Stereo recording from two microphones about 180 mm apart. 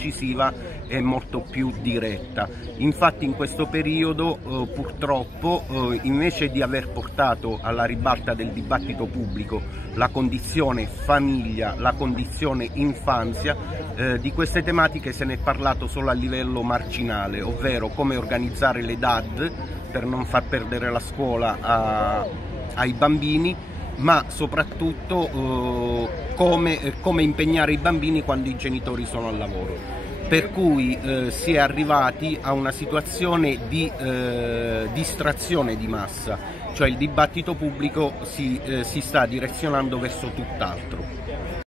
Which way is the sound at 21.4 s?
15° left (ahead or behind).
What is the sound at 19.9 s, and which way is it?
A man's voice, 5° right (ahead or behind).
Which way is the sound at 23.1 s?
60° left (ahead or behind).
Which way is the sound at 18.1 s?
15° left (ahead or behind).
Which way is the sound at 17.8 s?
10° right (ahead or behind).